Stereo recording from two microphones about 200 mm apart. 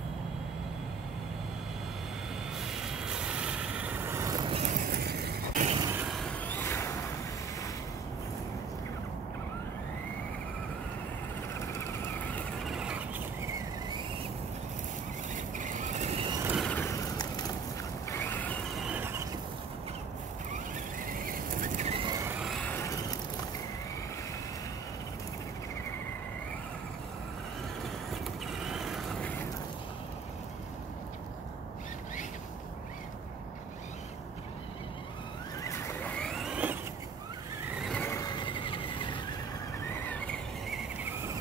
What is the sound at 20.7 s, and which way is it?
Vehicle, 45° right (ahead or behind).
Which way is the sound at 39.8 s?
10° left (ahead or behind).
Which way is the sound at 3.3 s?
5° right (ahead or behind).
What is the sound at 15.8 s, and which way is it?
Vehicle, 35° right (ahead or behind).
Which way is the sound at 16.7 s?
15° left (ahead or behind).